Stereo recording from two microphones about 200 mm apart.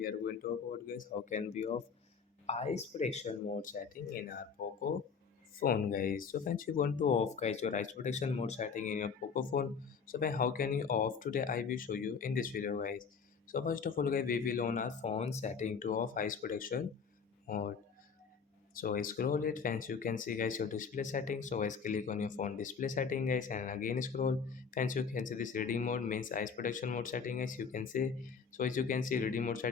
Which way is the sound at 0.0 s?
50° left (ahead or behind).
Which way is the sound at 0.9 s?
40° left (ahead or behind).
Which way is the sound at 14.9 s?
35° left (ahead or behind).